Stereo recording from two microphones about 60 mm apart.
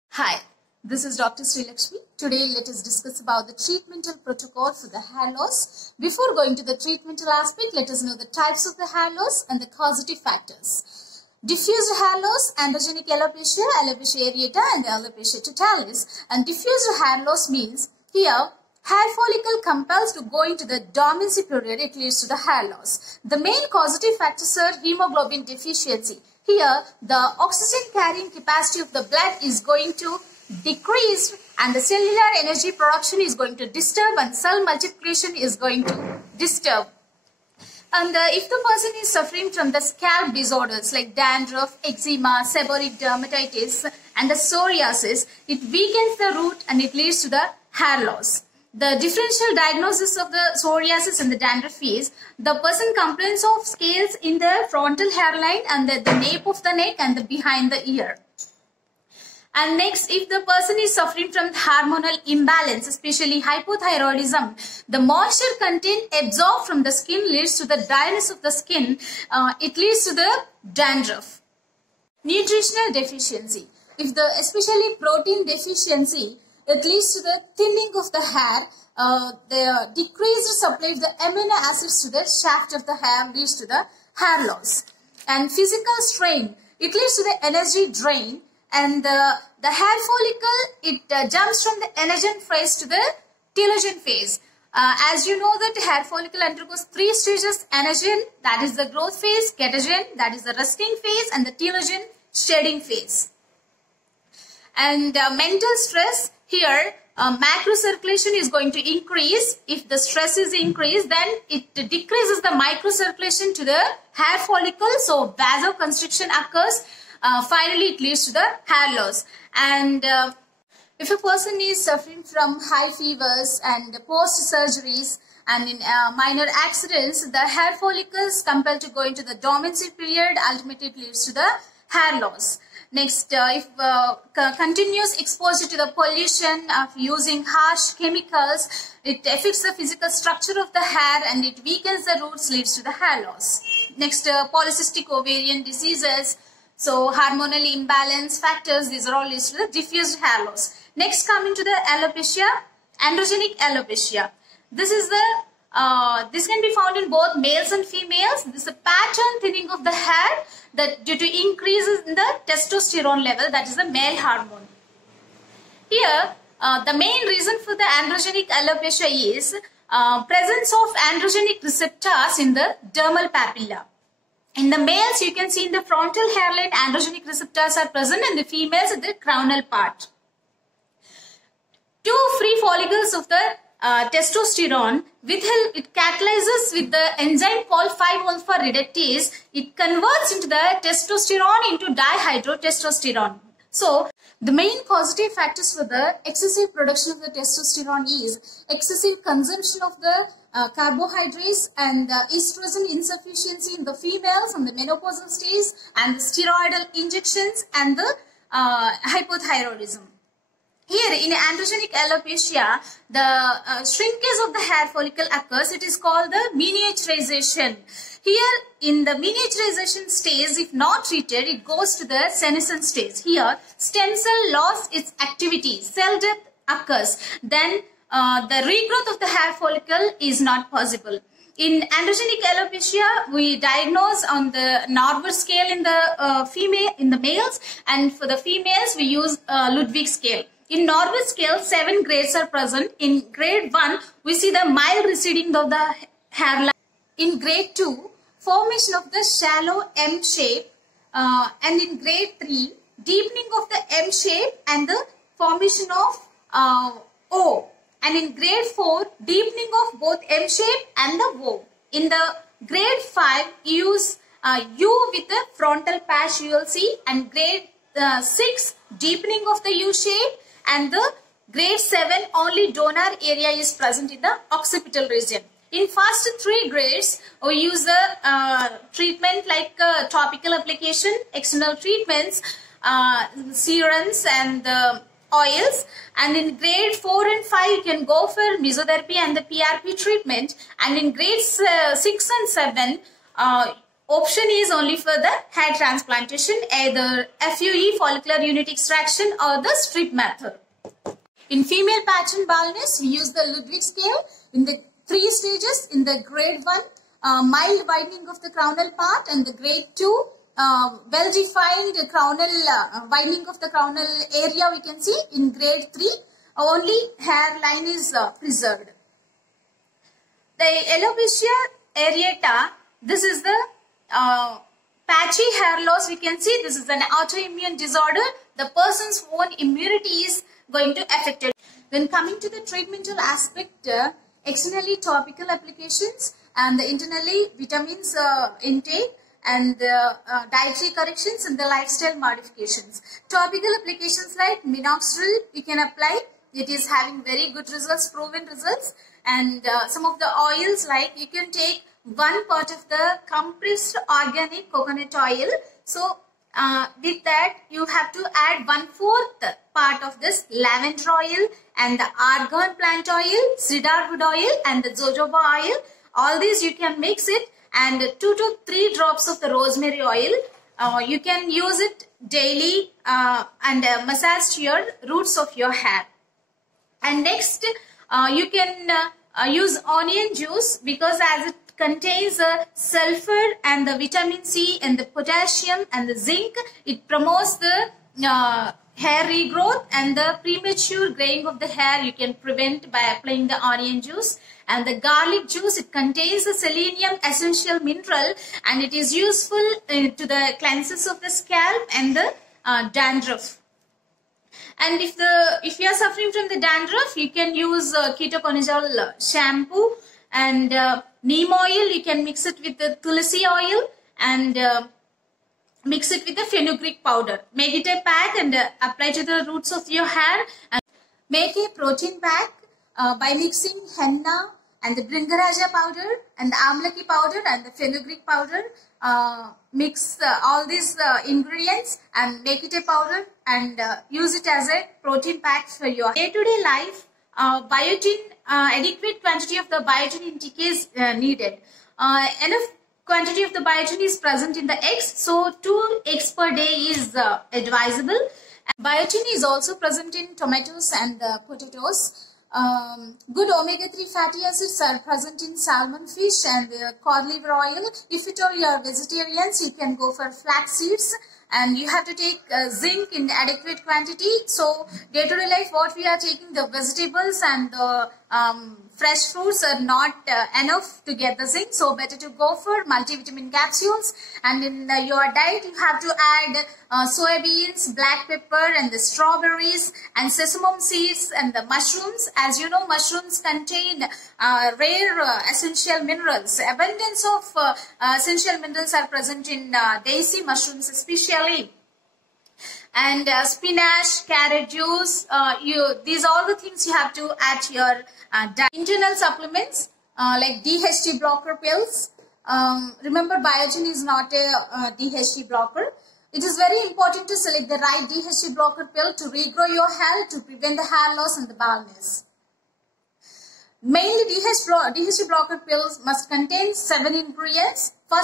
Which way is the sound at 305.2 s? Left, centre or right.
Right.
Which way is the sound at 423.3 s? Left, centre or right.
Right.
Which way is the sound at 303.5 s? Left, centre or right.
Right.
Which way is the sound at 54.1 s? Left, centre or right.
Left.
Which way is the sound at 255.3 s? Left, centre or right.
Left.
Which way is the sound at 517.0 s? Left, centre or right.
Right.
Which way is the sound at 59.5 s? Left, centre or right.
Centre.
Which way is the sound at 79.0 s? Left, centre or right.
Right.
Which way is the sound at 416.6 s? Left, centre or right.
Centre.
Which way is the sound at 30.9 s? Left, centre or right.
Centre.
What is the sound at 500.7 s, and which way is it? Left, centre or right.
A woman's voice, right.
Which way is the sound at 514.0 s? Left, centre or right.
Right.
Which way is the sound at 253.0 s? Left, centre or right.
Centre.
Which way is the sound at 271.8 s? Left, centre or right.
Centre.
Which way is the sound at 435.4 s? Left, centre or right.
Centre.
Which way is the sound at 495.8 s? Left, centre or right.
Centre.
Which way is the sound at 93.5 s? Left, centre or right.
Centre.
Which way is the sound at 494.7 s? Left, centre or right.
Centre.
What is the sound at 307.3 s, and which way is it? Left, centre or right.
A woman's voice, left.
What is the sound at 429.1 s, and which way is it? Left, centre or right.
Speech, left.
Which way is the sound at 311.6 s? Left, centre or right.
Left.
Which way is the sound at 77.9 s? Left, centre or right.
Right.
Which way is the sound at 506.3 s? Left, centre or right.
Right.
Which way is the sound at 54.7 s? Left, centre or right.
Centre.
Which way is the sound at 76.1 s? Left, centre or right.
Left.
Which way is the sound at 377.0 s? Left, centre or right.
Left.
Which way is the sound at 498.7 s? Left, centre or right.
Centre.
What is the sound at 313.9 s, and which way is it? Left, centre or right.
A woman's voice, left.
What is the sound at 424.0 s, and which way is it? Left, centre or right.
A woman's voice, right.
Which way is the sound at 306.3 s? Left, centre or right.
Right.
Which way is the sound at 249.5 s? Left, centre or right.
Right.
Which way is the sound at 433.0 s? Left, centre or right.
Left.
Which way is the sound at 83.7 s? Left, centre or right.
Left.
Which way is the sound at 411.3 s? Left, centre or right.
Centre.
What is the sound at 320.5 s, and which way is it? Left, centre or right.
A woman's voice, centre.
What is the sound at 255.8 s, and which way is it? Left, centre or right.
A woman's voice, centre.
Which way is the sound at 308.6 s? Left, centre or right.
Right.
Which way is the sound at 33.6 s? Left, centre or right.
Centre.